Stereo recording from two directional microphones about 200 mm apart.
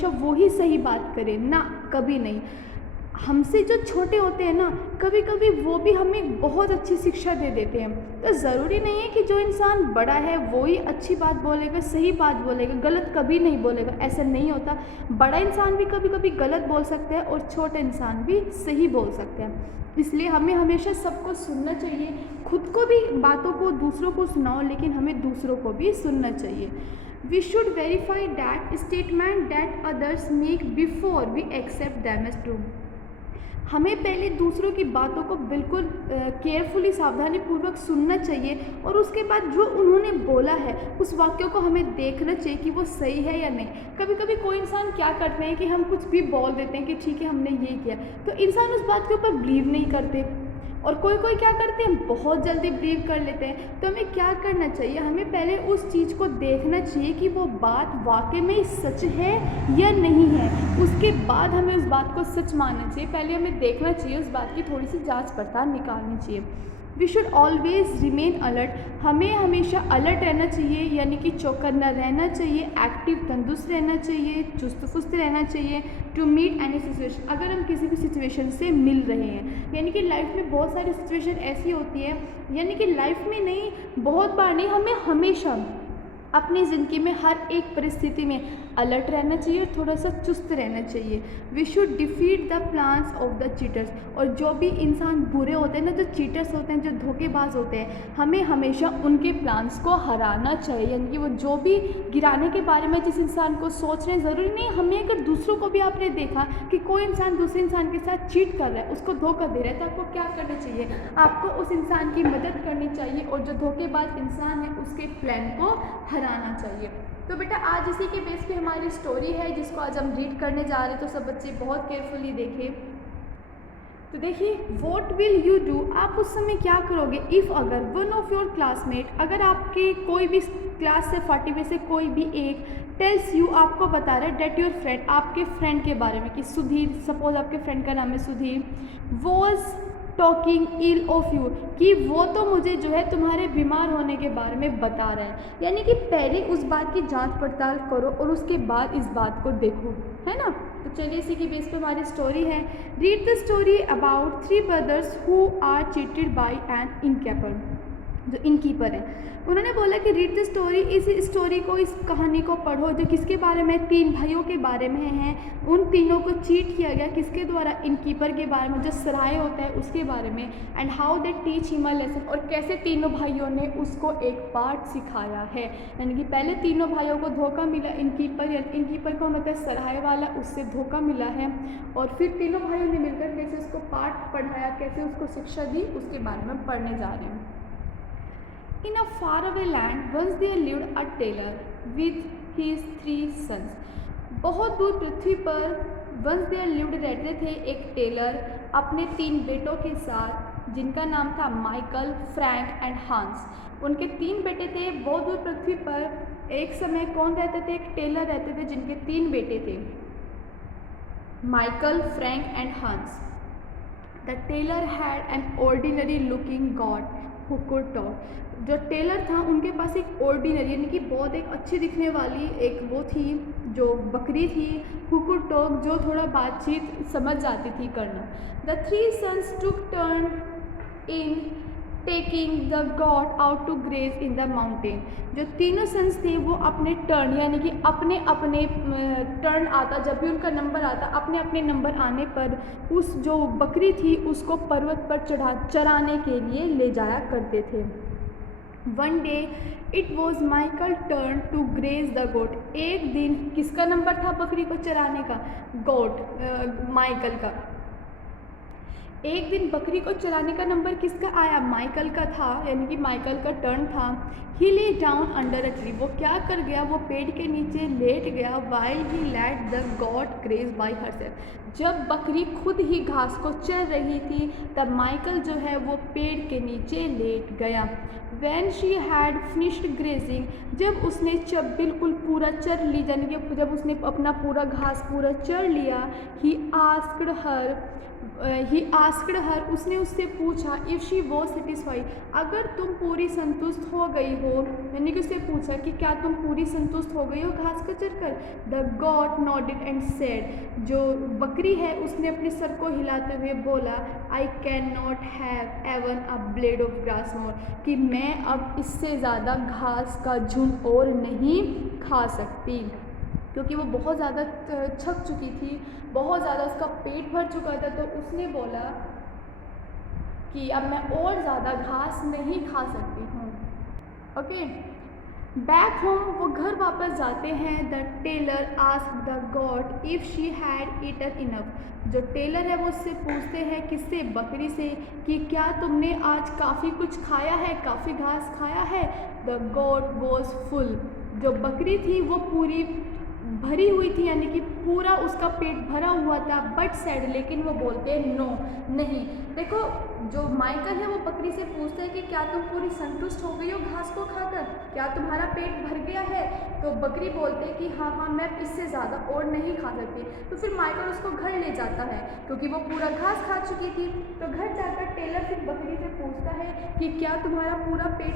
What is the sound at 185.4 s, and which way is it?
A woman's voice, 20° left (ahead or behind).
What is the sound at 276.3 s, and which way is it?
A woman's voice, 30° left (ahead or behind).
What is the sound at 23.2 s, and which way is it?
A woman's voice, 40° left (ahead or behind).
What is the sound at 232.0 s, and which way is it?
A woman's voice, 20° left (ahead or behind).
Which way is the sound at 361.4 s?
20° left (ahead or behind).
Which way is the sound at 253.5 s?
25° left (ahead or behind).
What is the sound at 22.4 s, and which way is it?
A woman's voice, 40° left (ahead or behind).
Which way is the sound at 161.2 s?
40° left (ahead or behind).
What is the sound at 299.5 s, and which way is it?
A woman's voice, 35° left (ahead or behind).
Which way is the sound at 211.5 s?
25° left (ahead or behind).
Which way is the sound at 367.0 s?
25° left (ahead or behind).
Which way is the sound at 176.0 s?
30° left (ahead or behind).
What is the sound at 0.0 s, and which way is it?
A woman's voice, 35° left (ahead or behind).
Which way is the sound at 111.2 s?
55° left (ahead or behind).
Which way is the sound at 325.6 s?
30° left (ahead or behind).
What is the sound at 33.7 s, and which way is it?
A woman's voice, 35° left (ahead or behind).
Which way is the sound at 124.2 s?
25° left (ahead or behind).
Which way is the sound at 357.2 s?
20° left (ahead or behind).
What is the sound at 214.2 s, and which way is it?
A woman's voice, 35° left (ahead or behind).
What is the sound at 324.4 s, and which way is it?
A woman's voice, 20° left (ahead or behind).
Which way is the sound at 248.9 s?
35° left (ahead or behind).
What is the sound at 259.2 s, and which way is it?
A woman's voice, 30° left (ahead or behind).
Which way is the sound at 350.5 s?
25° left (ahead or behind).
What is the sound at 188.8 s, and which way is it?
A woman's voice, 30° left (ahead or behind).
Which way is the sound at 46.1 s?
35° left (ahead or behind).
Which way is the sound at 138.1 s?
30° left (ahead or behind).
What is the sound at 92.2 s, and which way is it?
A woman's voice, 40° left (ahead or behind).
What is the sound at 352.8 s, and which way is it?
A woman's voice, 20° left (ahead or behind).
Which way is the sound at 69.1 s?
35° left (ahead or behind).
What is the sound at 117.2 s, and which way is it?
A woman's voice, 20° left (ahead or behind).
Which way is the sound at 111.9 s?
45° left (ahead or behind).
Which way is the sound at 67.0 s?
40° left (ahead or behind).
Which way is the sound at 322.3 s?
20° left (ahead or behind).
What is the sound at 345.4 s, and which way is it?
A woman's voice, 35° left (ahead or behind).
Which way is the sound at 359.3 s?
20° left (ahead or behind).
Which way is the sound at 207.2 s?
30° left (ahead or behind).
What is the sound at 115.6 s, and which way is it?
A woman's voice, 45° left (ahead or behind).